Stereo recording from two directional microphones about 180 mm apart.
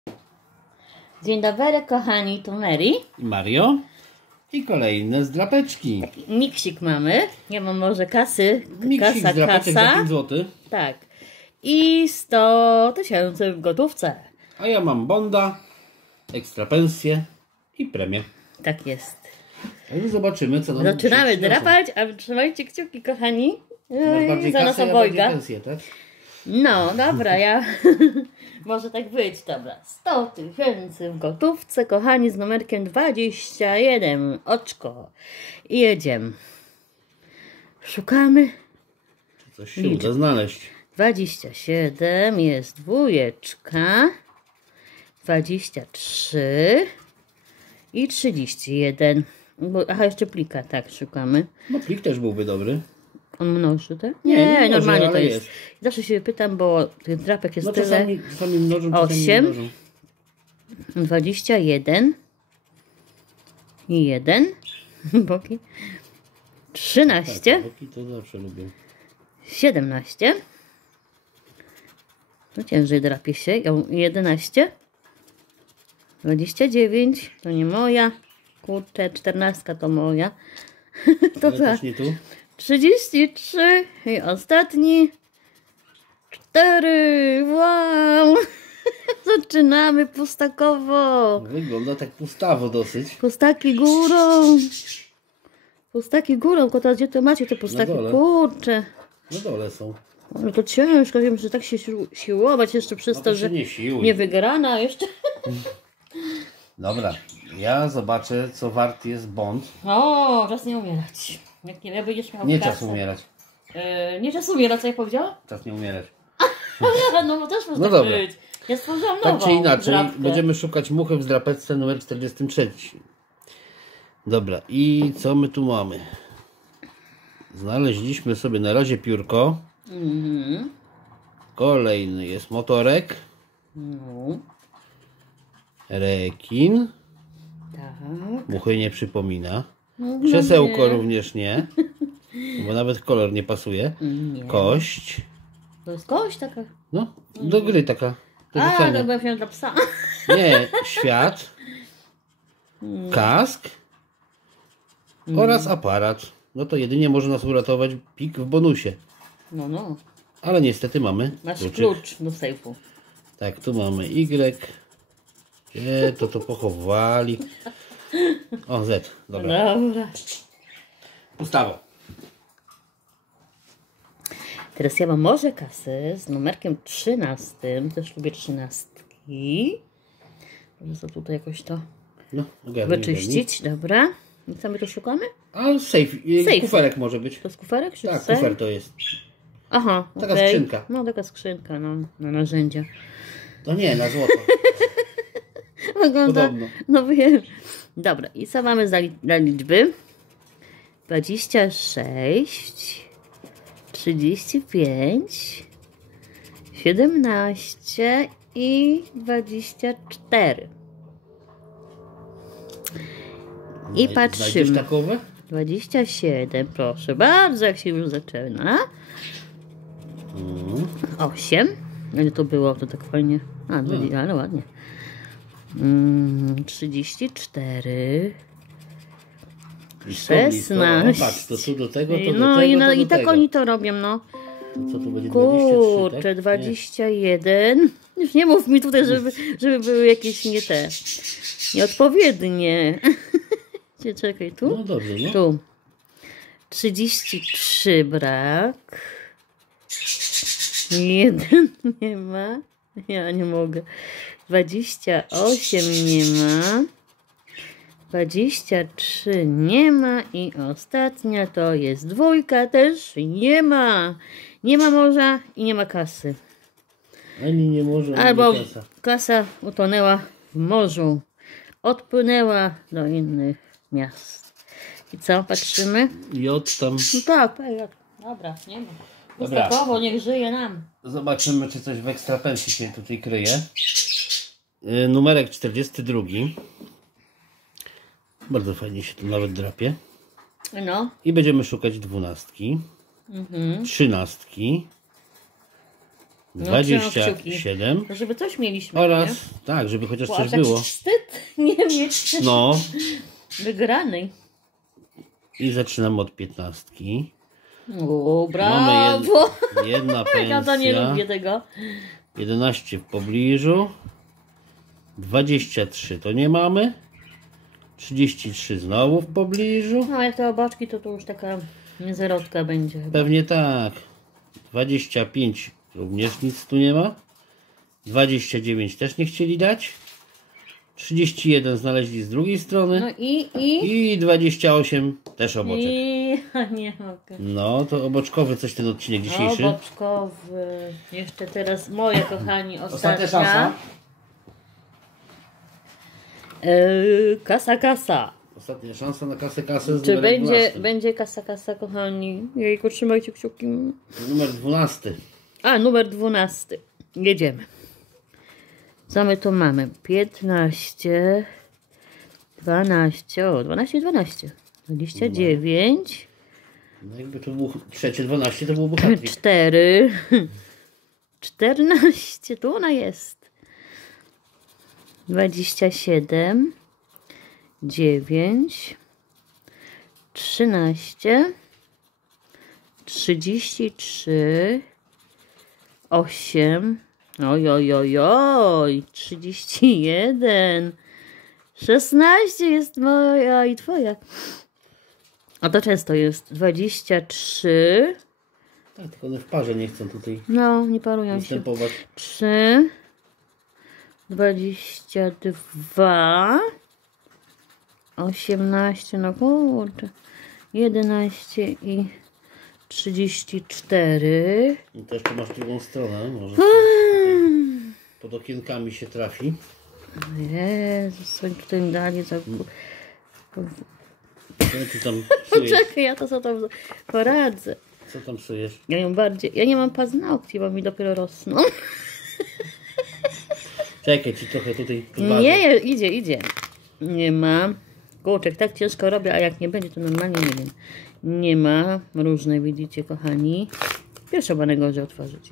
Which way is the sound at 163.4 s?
35° right (ahead or behind).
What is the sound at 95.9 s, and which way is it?
Speech, 50° left (ahead or behind).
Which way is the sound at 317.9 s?
40° right (ahead or behind).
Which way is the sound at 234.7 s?
45° right (ahead or behind).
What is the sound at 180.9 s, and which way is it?
Speech, 40° left (ahead or behind).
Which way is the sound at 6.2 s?
35° left (ahead or behind).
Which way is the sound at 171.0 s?
35° right (ahead or behind).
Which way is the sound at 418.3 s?
45° right (ahead or behind).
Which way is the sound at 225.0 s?
45° left (ahead or behind).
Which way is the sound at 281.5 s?
25° right (ahead or behind).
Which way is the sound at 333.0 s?
30° left (ahead or behind).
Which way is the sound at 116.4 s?
30° left (ahead or behind).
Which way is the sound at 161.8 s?
35° left (ahead or behind).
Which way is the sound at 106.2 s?
20° right (ahead or behind).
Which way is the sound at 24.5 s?
40° left (ahead or behind).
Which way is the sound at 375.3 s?
45° left (ahead or behind).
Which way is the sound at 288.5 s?
40° right (ahead or behind).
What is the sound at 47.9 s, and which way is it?
Speech, 45° left (ahead or behind).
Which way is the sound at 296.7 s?
35° right (ahead or behind).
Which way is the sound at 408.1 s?
45° left (ahead or behind).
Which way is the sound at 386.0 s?
50° left (ahead or behind).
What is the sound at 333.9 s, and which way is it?
Speech, 40° right (ahead or behind).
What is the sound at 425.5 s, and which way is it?
A woman's voice, 40° left (ahead or behind).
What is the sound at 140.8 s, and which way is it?
Speech, 35° right (ahead or behind).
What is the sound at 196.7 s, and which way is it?
Speech, 45° left (ahead or behind).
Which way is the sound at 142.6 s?
35° right (ahead or behind).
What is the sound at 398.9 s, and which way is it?
Speech, 45° right (ahead or behind).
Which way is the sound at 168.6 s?
35° right (ahead or behind).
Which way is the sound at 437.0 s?
40° left (ahead or behind).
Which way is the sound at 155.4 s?
35° right (ahead or behind).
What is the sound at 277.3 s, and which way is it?
Speech, 45° left (ahead or behind).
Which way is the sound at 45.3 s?
45° left (ahead or behind).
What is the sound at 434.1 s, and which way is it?
Speech, 40° right (ahead or behind).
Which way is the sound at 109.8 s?
35° left (ahead or behind).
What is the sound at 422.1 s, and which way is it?
Speech, 45° left (ahead or behind).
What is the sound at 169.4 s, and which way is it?
Speech, 35° left (ahead or behind).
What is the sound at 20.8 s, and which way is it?
Speech, 45° left (ahead or behind).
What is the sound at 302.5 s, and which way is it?
Speech, 40° right (ahead or behind).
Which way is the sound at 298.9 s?
40° right (ahead or behind).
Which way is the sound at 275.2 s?
50° left (ahead or behind).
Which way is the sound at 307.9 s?
30° left (ahead or behind).